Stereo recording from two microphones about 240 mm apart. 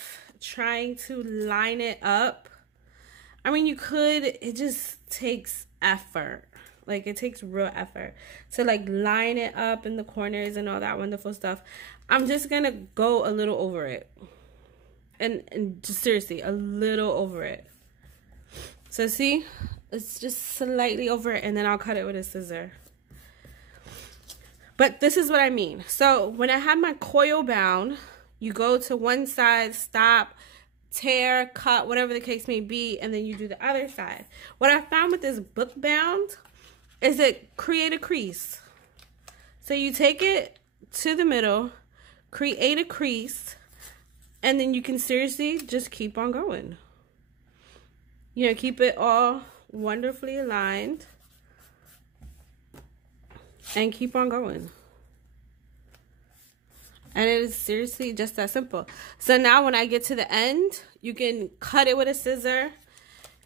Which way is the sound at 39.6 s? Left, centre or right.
Right.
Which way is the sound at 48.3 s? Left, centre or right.
Right.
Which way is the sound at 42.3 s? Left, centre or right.
Right.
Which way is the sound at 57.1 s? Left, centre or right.
Right.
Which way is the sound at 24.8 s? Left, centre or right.
Right.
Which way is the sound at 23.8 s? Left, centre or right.
Right.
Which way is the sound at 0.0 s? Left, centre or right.
Right.